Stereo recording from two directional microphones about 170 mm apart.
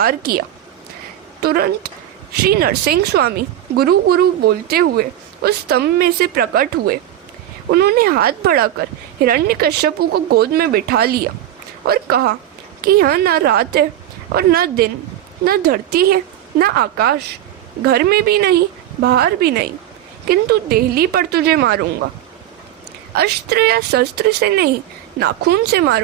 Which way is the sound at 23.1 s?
65° right (ahead or behind).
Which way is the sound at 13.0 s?
65° right (ahead or behind).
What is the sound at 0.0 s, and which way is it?
Speech, 60° right (ahead or behind).